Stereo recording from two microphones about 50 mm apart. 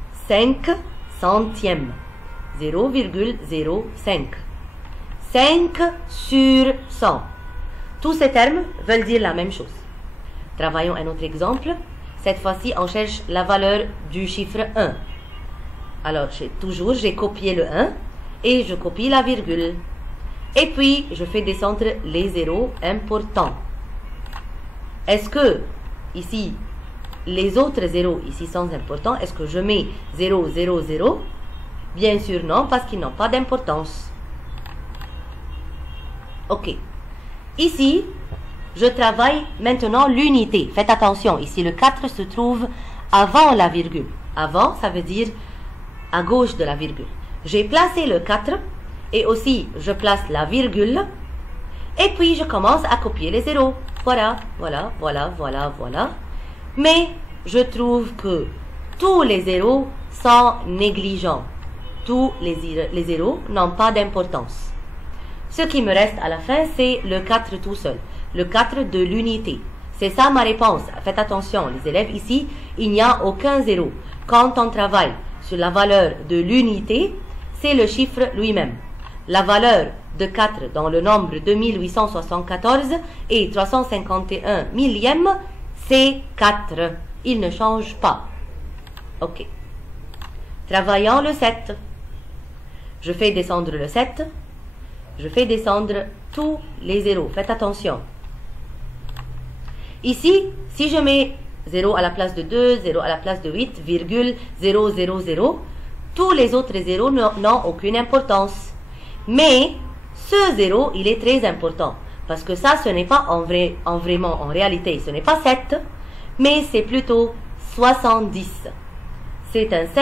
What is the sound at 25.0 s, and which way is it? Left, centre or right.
Speech, centre.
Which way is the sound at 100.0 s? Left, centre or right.
Centre.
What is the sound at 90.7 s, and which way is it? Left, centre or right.
Speech, centre.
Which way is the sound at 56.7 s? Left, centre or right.
Centre.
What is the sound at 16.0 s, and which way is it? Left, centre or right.
A woman's voice, centre.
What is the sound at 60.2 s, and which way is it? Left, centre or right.
A woman's voice, centre.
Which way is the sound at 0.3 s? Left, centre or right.
Centre.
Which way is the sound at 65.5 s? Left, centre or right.
Centre.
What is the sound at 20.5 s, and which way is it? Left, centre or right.
Speech, centre.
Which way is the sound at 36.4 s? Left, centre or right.
Centre.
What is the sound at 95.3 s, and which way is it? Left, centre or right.
Speech, centre.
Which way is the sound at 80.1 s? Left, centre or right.
Centre.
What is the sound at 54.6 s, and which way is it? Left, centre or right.
Speech, right.